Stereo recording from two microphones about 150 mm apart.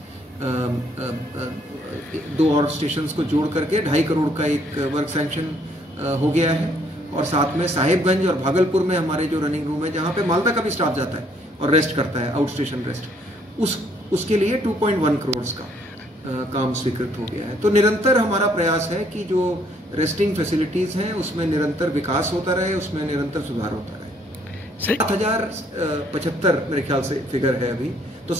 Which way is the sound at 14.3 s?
50° right (ahead or behind).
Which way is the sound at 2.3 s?
45° right (ahead or behind).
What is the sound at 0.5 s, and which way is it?
A man's voice, 45° right (ahead or behind).